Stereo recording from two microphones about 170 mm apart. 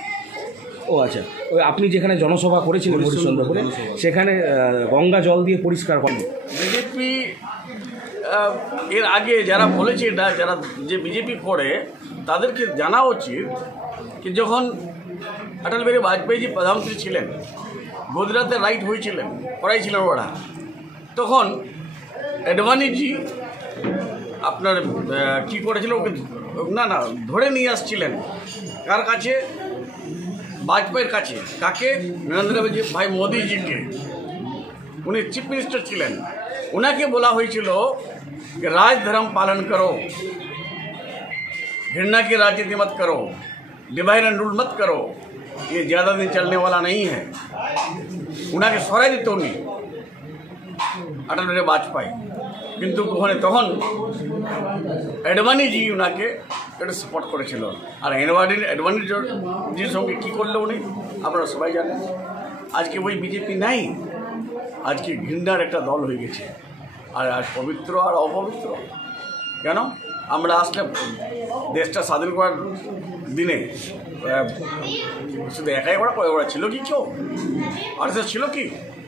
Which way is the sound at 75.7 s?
5° left (ahead or behind).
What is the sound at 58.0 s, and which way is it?
A man's voice, 5° left (ahead or behind).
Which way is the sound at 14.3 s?
5° left (ahead or behind).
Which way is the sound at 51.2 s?
5° left (ahead or behind).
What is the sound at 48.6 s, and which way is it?
A man's voice, 5° left (ahead or behind).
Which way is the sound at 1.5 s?
50° right (ahead or behind).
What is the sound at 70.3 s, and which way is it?
A man's voice, 5° left (ahead or behind).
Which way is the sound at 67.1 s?
5° left (ahead or behind).